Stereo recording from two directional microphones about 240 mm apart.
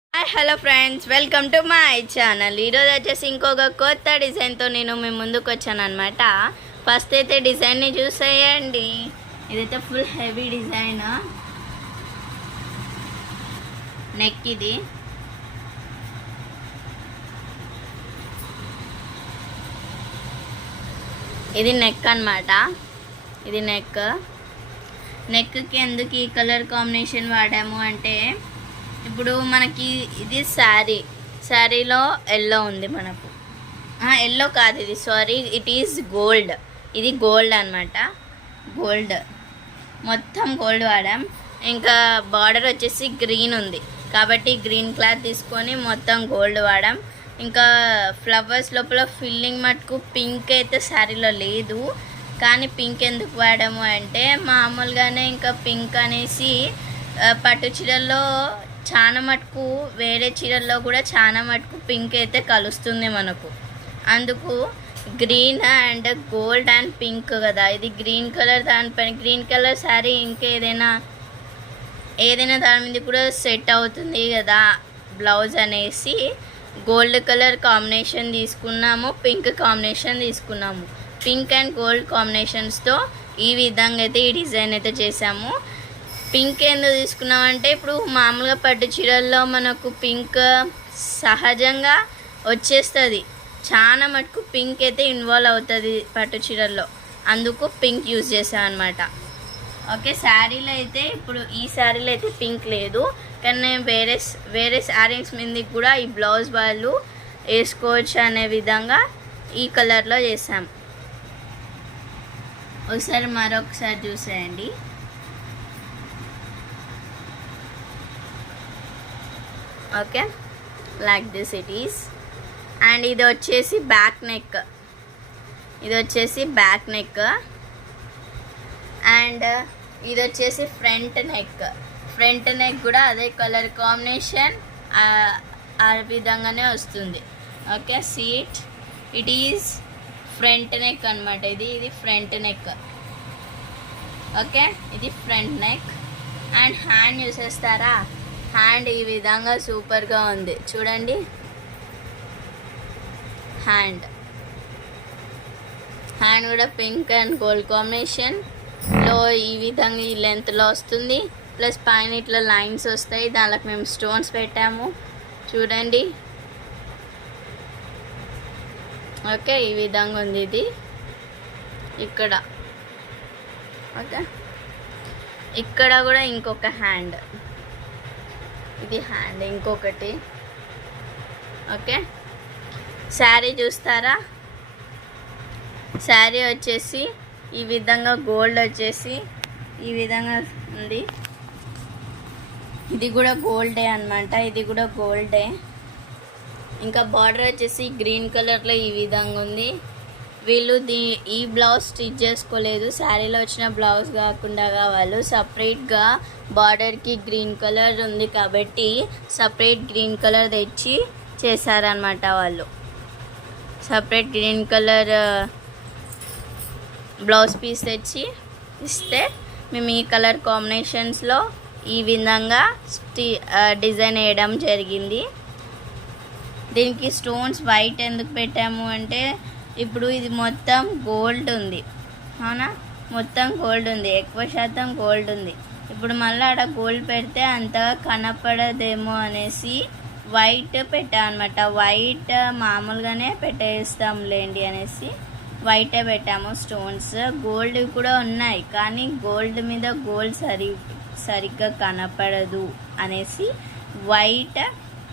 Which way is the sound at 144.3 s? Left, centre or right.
Centre.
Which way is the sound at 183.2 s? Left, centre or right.
Centre.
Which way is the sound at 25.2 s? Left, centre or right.
Centre.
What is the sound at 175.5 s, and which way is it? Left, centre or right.
A woman's voice, centre.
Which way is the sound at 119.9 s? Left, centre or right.
Centre.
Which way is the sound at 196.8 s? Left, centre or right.
Right.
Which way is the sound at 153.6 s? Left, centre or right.
Centre.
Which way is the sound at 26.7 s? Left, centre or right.
Right.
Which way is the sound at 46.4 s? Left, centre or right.
Centre.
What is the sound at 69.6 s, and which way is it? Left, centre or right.
A woman's voice, centre.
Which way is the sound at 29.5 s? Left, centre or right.
Centre.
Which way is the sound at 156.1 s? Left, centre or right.
Right.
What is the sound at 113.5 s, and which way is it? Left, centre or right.
A woman's voice, centre.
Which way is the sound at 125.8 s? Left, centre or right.
Centre.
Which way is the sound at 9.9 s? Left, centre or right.
Centre.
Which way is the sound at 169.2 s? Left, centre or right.
Centre.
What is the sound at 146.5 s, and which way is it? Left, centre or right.
A woman's voice, centre.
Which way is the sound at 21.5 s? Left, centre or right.
Centre.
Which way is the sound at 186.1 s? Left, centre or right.
Centre.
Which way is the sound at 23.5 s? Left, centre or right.
Centre.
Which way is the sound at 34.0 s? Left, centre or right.
Centre.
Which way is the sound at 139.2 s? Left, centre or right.
Centre.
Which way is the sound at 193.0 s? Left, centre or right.
Centre.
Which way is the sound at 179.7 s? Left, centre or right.
Centre.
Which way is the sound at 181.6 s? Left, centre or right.
Centre.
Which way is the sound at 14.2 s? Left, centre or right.
Centre.